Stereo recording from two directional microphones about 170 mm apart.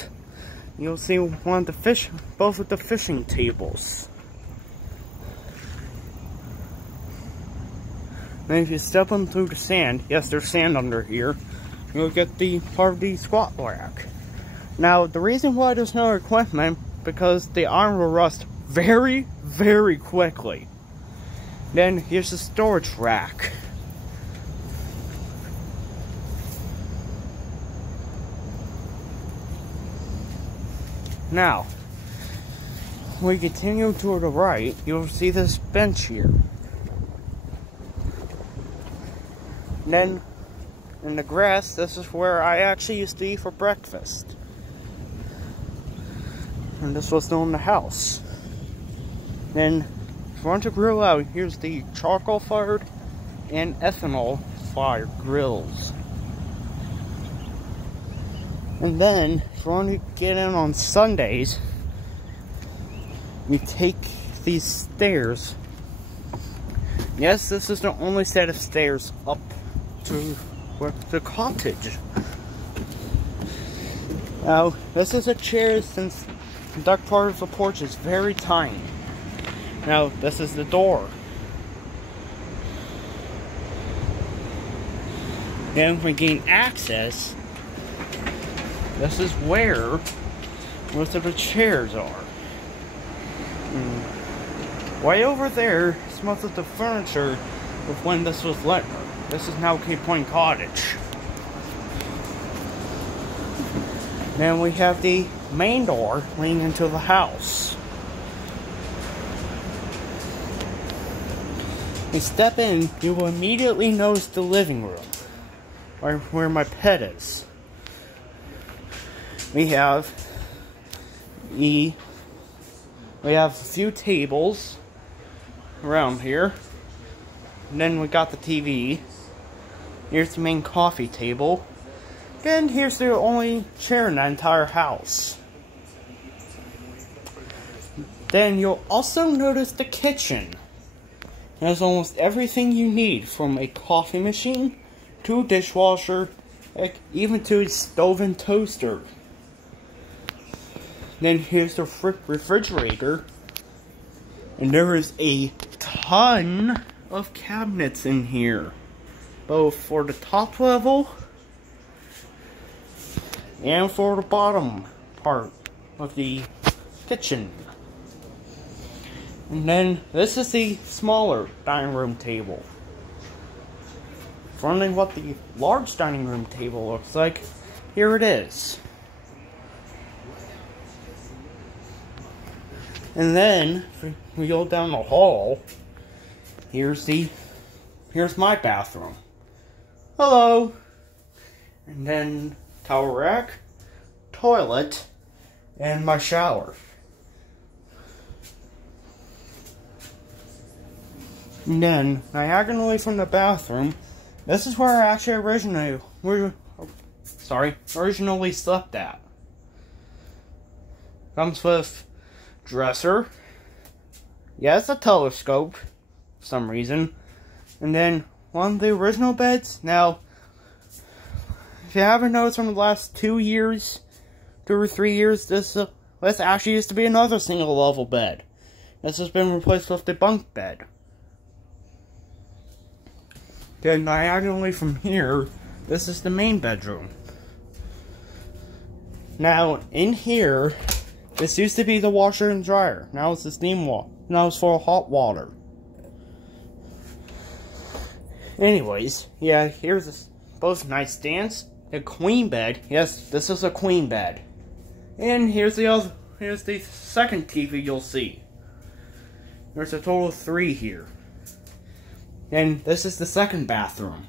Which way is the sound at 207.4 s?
5° left (ahead or behind).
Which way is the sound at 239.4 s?
20° left (ahead or behind).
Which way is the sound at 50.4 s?
10° left (ahead or behind).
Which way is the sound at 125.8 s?
5° left (ahead or behind).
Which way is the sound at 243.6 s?
35° left (ahead or behind).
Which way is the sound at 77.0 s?
25° left (ahead or behind).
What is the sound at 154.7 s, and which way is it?
Speech, 15° left (ahead or behind).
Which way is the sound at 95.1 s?
20° left (ahead or behind).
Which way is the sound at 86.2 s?
40° left (ahead or behind).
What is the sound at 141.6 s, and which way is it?
Speech, 40° left (ahead or behind).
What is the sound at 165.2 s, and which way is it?
Speech, 20° left (ahead or behind).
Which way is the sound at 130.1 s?
5° left (ahead or behind).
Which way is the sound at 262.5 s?
20° left (ahead or behind).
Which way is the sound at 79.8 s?
40° left (ahead or behind).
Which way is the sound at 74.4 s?
25° left (ahead or behind).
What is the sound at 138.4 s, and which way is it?
Speech, 20° left (ahead or behind).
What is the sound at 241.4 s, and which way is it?
Speech, 40° left (ahead or behind).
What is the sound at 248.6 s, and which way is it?
Speech, 20° left (ahead or behind).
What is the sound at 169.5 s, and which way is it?
Speech, 35° left (ahead or behind).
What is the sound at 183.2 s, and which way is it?
Speech, 20° left (ahead or behind).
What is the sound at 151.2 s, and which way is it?
Speech, 25° left (ahead or behind).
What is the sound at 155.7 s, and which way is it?
Speech, 10° left (ahead or behind).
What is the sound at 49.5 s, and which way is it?
Speech, 20° left (ahead or behind).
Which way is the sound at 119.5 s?
15° left (ahead or behind).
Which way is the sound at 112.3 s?
20° left (ahead or behind).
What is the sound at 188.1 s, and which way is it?
Speech, 30° left (ahead or behind).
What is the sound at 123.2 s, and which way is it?
Speech, 20° left (ahead or behind).